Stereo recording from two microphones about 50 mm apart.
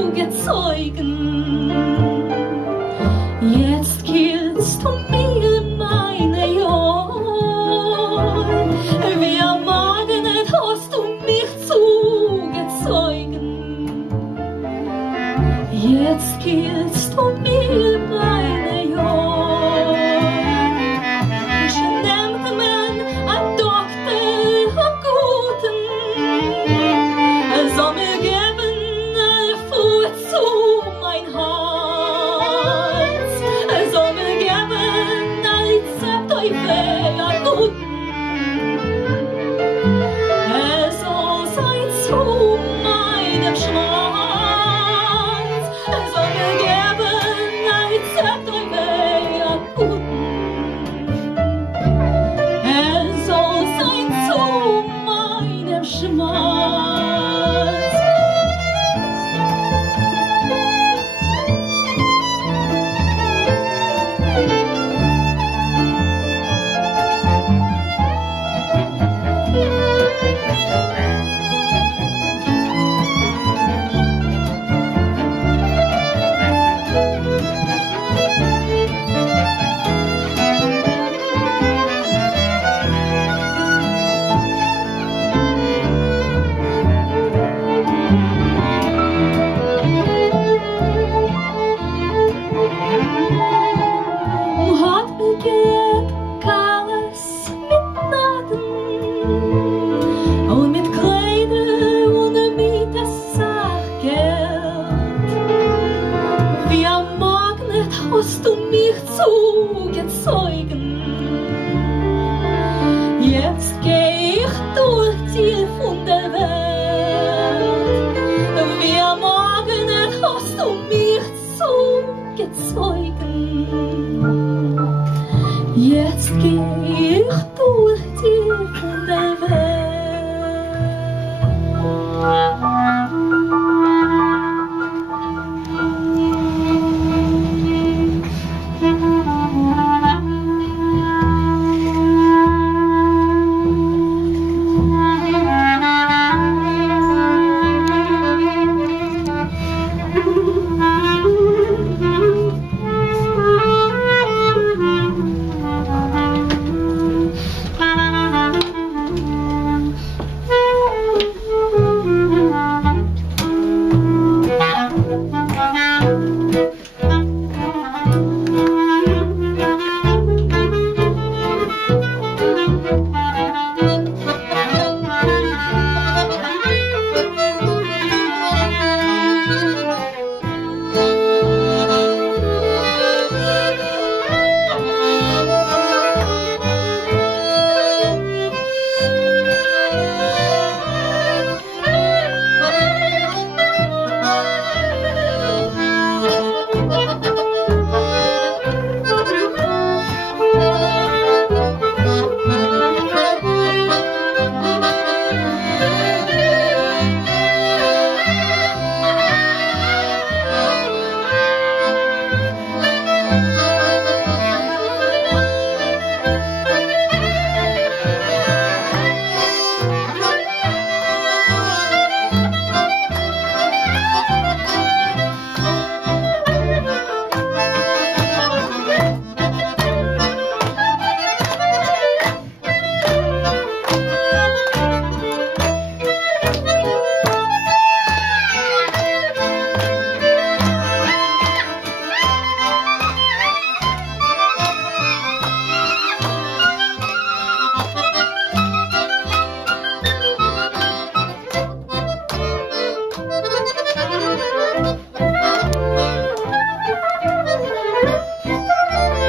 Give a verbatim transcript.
gezeugen. Jetzt killst du mir meine Jahre, wie am Morgen hast du mich zugezeugen. Jetzt killst du mir meine Jahre. Ich nehmt man a Doktor a Guten, soll mir geben Fuhr zu mein Herz, soll mir geben ein Rezept auf a Guten. Es soll sein zu meinem Schmerz, soll mir geben ein Rezept auf a Guten. Es soll sein zu meinem Schmerz. Hast du mich zugezeugen. Jetzt geh ich durch die von der Welt. Wie am Morgen hast du mich zugezeugen. Jetzt geh ich durch die von der Welt.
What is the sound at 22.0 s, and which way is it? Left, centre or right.
Music, right.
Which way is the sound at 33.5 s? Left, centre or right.
Right.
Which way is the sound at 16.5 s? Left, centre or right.
Right.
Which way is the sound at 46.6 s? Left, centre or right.
Right.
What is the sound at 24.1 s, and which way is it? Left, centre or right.
Music, right.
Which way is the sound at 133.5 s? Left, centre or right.
Centre.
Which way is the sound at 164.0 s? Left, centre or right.
Centre.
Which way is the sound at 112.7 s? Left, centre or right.
Right.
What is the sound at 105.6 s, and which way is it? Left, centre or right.
Music, right.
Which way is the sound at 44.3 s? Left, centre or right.
Right.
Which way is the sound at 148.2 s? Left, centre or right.
Right.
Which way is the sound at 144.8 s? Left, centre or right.
Centre.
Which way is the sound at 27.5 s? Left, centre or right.
Right.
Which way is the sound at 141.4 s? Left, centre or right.
Centre.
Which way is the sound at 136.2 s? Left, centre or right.
Right.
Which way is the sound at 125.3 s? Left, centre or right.
Right.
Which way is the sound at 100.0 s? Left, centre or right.
Right.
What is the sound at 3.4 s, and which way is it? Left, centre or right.
Music, right.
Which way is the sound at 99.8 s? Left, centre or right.
Centre.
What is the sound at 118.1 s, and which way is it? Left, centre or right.
Music, right.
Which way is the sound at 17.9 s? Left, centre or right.
Right.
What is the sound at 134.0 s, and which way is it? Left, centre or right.
Music, centre.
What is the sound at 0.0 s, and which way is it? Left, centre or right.
Music, right.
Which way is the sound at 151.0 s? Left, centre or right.
Centre.